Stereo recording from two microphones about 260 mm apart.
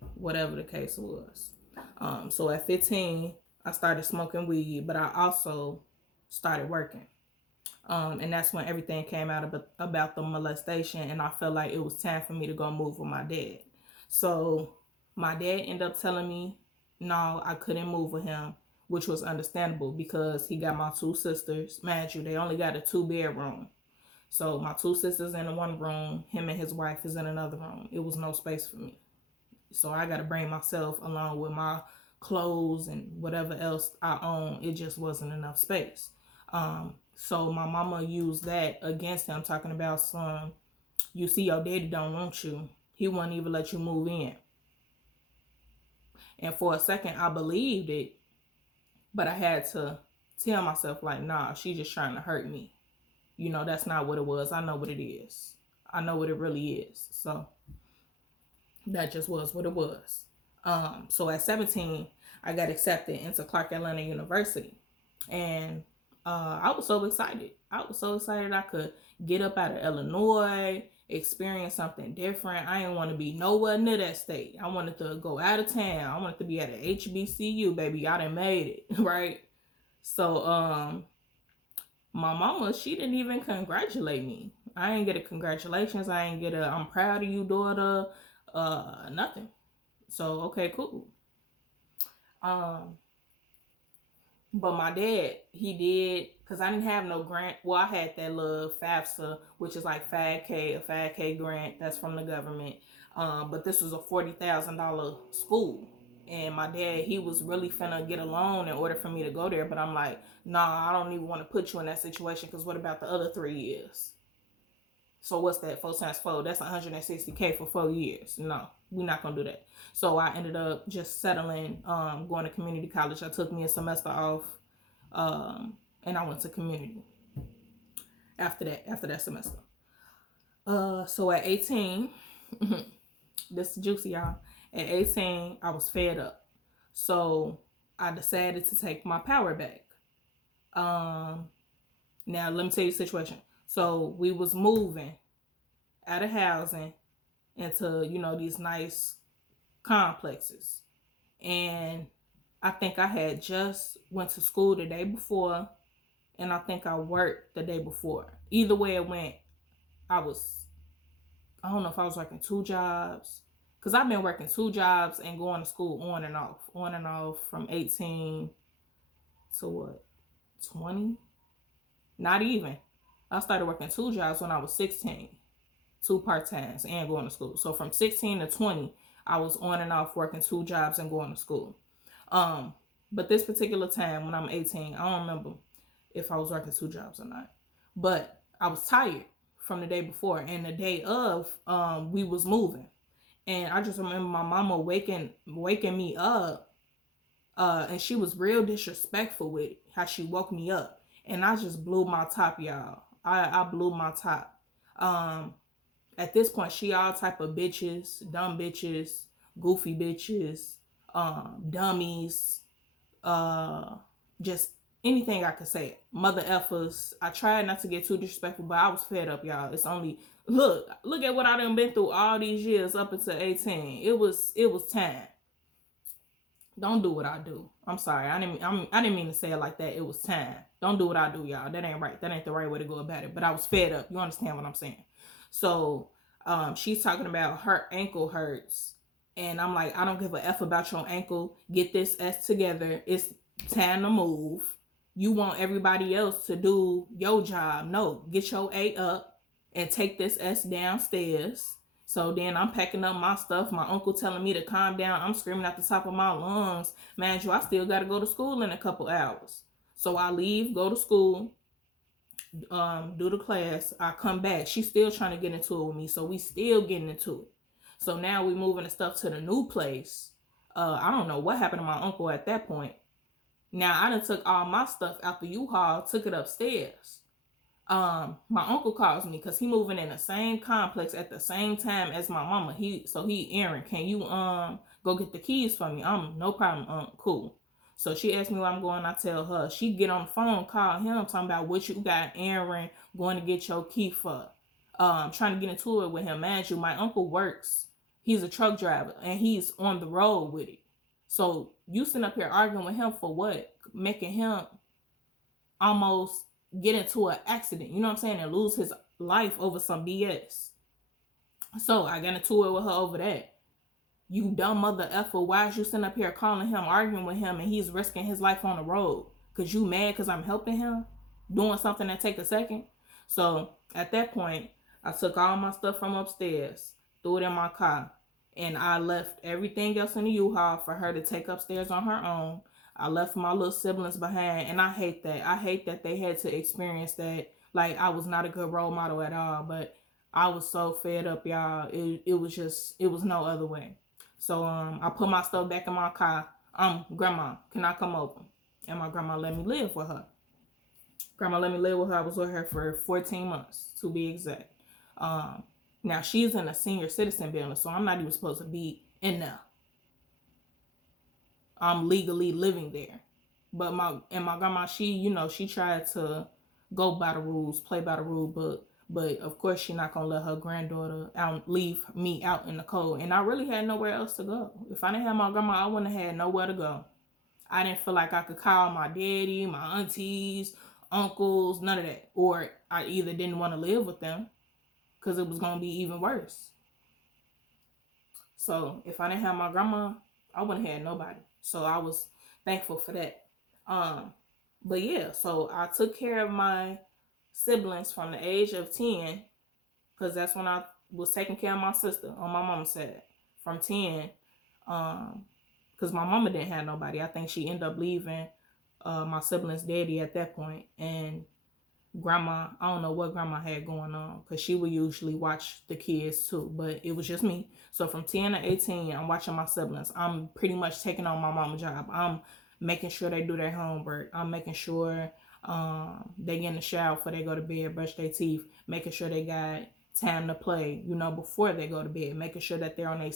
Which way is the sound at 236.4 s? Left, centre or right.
Centre.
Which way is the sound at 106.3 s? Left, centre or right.
Centre.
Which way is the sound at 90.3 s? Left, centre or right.
Centre.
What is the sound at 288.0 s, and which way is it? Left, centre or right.
Speech, centre.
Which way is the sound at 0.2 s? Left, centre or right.
Centre.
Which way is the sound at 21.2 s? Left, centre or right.
Centre.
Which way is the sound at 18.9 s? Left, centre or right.
Centre.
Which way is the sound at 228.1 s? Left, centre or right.
Centre.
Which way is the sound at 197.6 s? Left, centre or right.
Centre.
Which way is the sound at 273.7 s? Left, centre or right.
Centre.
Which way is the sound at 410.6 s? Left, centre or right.
Centre.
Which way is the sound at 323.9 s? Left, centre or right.
Centre.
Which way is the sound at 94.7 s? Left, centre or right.
Centre.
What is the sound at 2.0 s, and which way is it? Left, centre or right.
Speech, centre.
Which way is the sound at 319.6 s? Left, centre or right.
Centre.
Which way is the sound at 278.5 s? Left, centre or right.
Centre.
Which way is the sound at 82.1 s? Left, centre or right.
Centre.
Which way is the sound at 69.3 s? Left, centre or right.
Centre.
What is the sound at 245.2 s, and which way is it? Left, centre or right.
Speech, centre.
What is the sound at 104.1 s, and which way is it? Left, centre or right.
Speech, centre.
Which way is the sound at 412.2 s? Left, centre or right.
Centre.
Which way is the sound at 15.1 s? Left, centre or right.
Centre.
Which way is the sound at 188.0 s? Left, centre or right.
Centre.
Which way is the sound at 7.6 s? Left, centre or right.
Centre.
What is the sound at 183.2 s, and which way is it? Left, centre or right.
Speech, centre.